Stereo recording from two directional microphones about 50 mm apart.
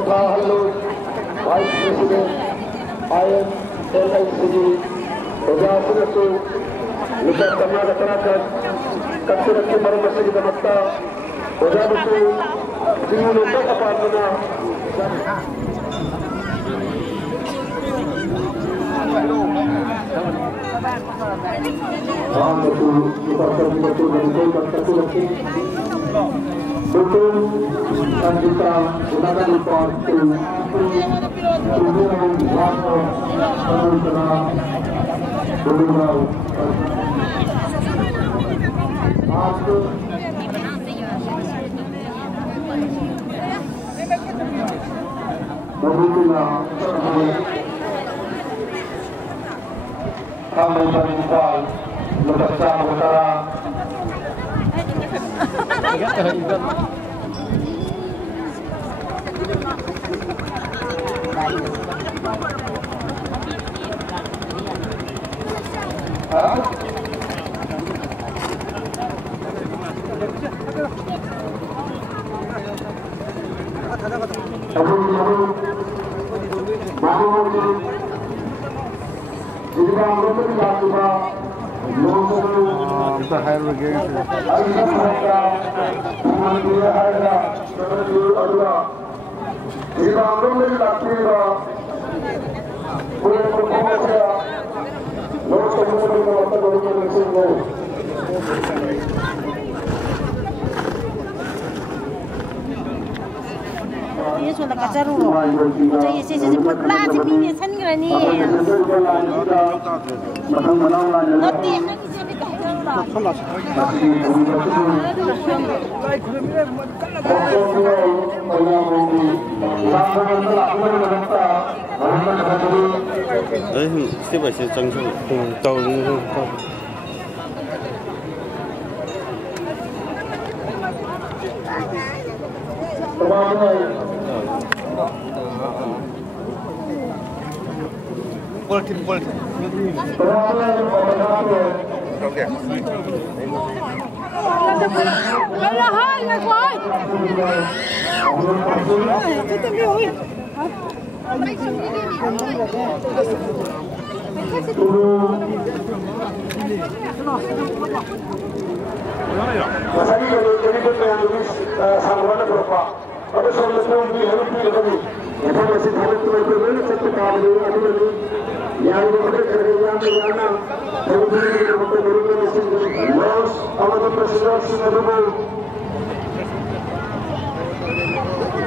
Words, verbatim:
Vice President, I M L I C G, Ojasurasu, Luka Tamara Tarakas, Katsuraki Maramasi Damata, Ojabusu, Jimunu Tapapana. Betul dan kita gunakan untuk hubungan waktu penuh berubah. Aku berubah. Kami berubah lepas jam utara. The higher regulations. Ini sudah kacar dulu. Jadi sih sih pelan sih pilih sendiri ni. Nanti. Eh, siapa sih canggung tahu ni? Politik politik. Okay. Đây là hai người coi. Tôi tìm hiểu đi. Masih kalau jadi kita tulis sanggulan berapa? Ada soal soal di hari ini lagi. Itu masih hari itu itu ini satu tahun ini ada lagi. Yang kita kerja yang mana? Kemudian kita berikan mesin los awal presiden sudah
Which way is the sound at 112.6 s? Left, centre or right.
Right.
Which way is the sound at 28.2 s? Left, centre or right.
Right.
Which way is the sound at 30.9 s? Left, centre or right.
Right.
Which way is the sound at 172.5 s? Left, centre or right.
Right.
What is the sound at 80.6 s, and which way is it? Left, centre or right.
Speech, right.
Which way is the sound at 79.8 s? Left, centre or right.
Right.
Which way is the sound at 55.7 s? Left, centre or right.
Centre.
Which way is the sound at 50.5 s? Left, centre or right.
Right.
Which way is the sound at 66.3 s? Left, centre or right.
Right.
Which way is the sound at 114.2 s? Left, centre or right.
Right.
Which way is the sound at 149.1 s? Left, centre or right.
Left.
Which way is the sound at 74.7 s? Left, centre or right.
Right.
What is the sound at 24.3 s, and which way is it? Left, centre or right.
Speech, right.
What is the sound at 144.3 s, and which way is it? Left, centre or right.
Speech, left.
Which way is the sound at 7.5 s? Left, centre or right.
Left.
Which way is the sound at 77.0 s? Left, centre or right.
Right.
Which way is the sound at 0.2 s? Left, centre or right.
Centre.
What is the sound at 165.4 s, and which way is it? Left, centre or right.
A man's voice, right.